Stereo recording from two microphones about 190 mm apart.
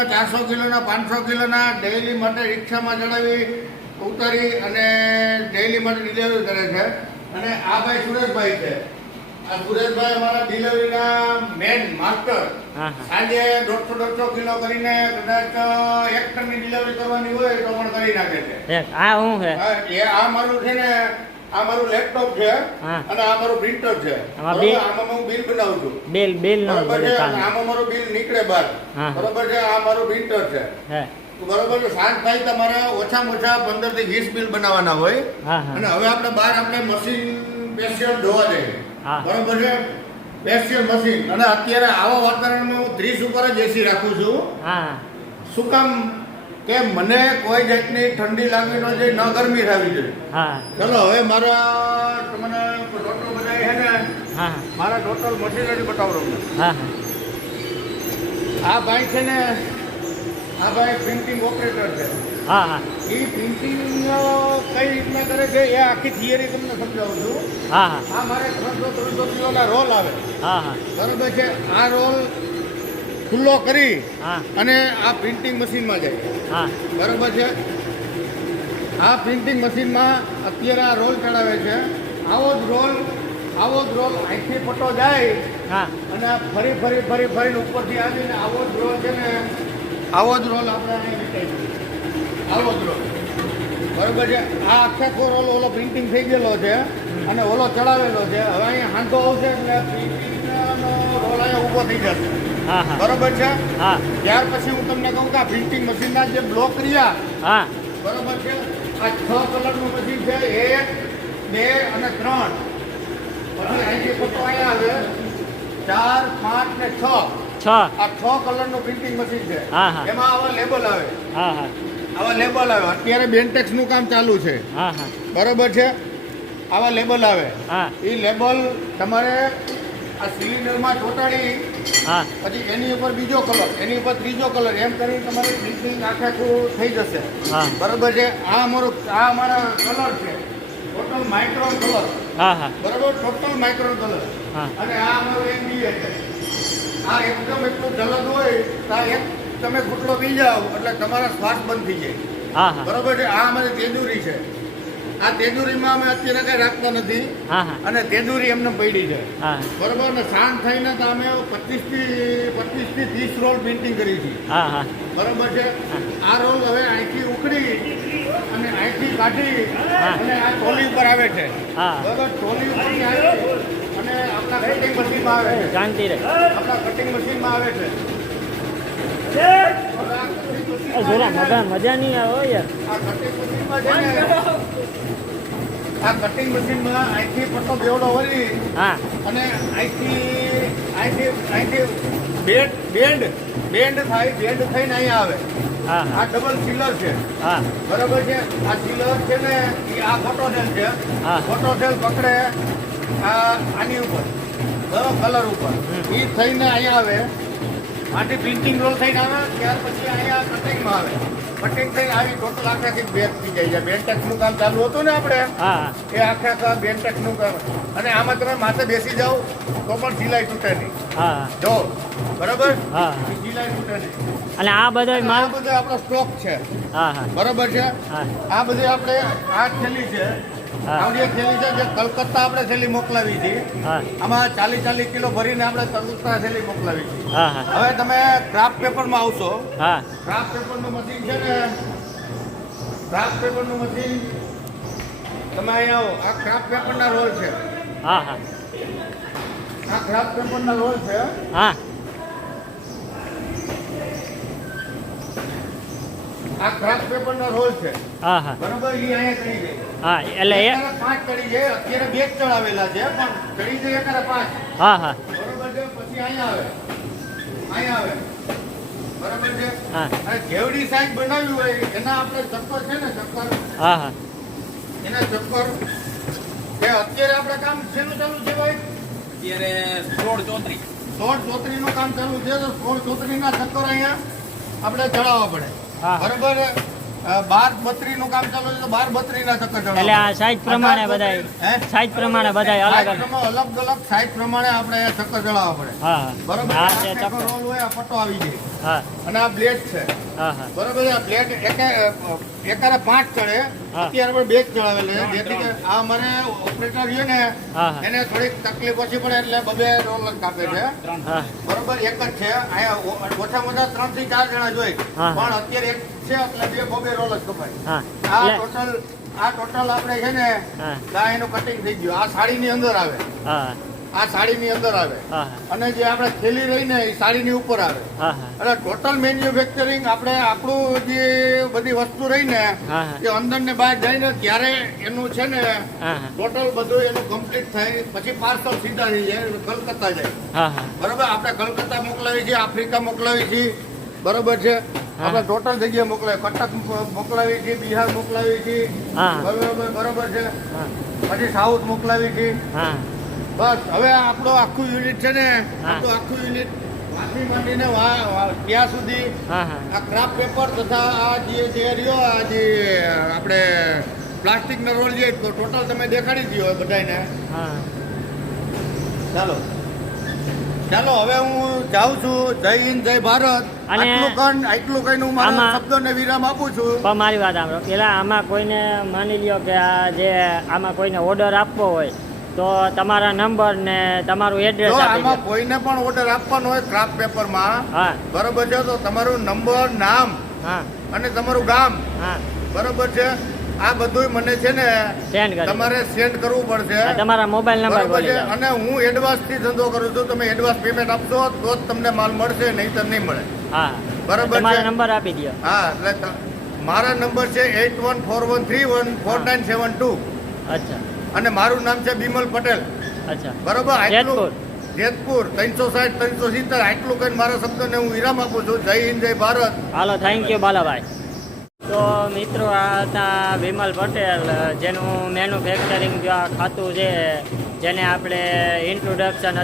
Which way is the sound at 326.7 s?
20° right (ahead or behind).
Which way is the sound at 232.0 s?
25° right (ahead or behind).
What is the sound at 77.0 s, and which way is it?
Speech, 70° left (ahead or behind).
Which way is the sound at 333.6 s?
5° right (ahead or behind).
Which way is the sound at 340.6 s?
Centre (ahead or behind).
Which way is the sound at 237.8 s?
20° right (ahead or behind).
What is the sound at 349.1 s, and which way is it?
Speech, 5° right (ahead or behind).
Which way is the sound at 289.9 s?
Centre (ahead or behind).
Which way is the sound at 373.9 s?
10° right (ahead or behind).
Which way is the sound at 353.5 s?
35° right (ahead or behind).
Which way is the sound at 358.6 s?
35° right (ahead or behind).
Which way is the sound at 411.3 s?
Centre (ahead or behind).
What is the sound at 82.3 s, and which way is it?
A man's voice, 45° left (ahead or behind).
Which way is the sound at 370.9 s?
45° right (ahead or behind).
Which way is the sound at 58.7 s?
15° right (ahead or behind).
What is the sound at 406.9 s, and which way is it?
A man's voice, centre (ahead or behind).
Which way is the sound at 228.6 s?
20° right (ahead or behind).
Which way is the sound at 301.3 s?
30° right (ahead or behind).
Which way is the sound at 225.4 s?
20° right (ahead or behind).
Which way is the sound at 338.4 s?
15° right (ahead or behind).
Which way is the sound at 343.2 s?
20° right (ahead or behind).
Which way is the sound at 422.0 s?
Centre (ahead or behind).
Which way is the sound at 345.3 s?
15° right (ahead or behind).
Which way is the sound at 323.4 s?
5° right (ahead or behind).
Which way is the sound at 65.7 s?
40° left (ahead or behind).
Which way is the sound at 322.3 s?
20° right (ahead or behind).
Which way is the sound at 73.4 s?
45° left (ahead or behind).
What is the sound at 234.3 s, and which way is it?
A man's voice, 15° right (ahead or behind).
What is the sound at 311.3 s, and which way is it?
Speech, centre (ahead or behind).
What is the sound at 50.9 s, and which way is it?
A man's voice, 45° right (ahead or behind).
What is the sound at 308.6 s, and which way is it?
Speech, 45° right (ahead or behind).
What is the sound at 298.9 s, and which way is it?
Speech, centre (ahead or behind).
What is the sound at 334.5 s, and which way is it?
Speech, centre (ahead or behind).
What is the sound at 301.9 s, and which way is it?
A man's voice, 40° right (ahead or behind).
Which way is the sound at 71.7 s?
60° left (ahead or behind).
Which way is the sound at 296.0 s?
Centre (ahead or behind).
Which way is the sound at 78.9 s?
65° left (ahead or behind).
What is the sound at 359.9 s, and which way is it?
A man's voice, 40° right (ahead or behind).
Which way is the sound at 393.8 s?
Centre (ahead or behind).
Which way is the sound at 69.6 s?
35° left (ahead or behind).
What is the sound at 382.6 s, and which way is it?
Speech, 5° right (ahead or behind).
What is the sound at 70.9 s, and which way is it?
Speech, 55° left (ahead or behind).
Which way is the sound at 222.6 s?
5° right (ahead or behind).